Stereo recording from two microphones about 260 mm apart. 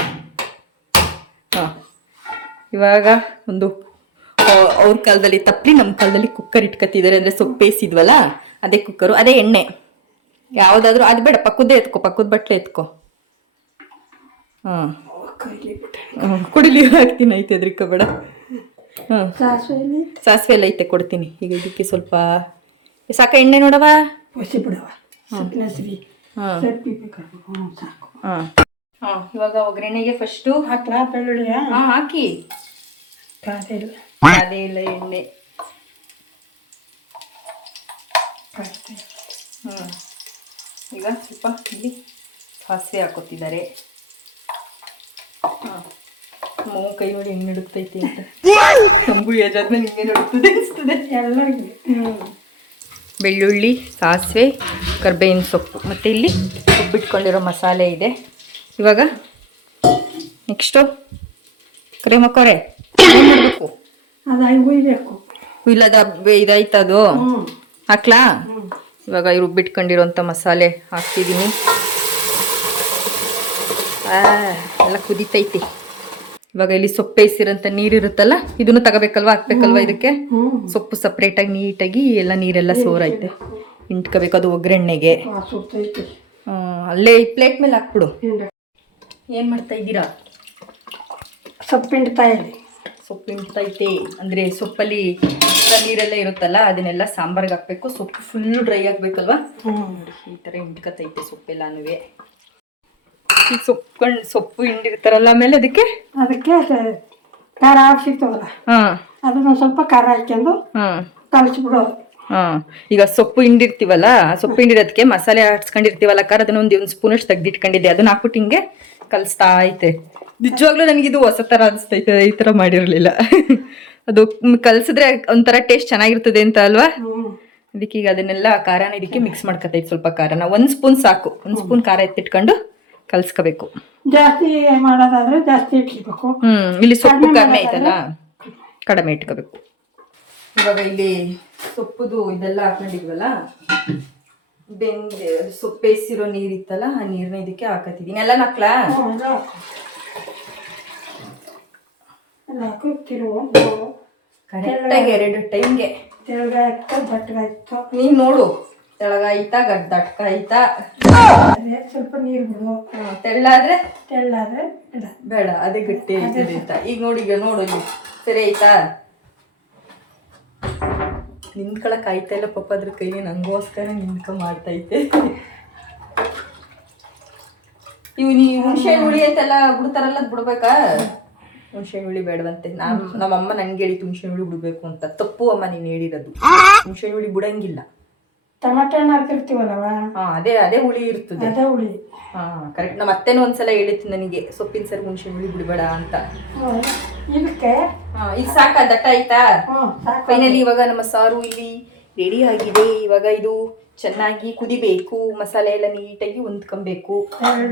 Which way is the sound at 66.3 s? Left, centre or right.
Right.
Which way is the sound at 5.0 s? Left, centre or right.
Right.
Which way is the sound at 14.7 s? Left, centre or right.
Right.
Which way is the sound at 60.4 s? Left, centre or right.
Right.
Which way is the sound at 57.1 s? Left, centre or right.
Centre.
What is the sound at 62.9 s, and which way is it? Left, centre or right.
Speech, centre.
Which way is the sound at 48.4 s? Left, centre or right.
Centre.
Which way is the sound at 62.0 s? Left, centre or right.
Right.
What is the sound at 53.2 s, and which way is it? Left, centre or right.
Speech, centre.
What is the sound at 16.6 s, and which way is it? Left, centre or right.
A woman's voice, right.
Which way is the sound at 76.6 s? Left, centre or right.
Right.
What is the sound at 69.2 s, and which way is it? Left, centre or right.
A woman's voice, centre.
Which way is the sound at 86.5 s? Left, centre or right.
Right.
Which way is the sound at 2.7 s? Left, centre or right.
Centre.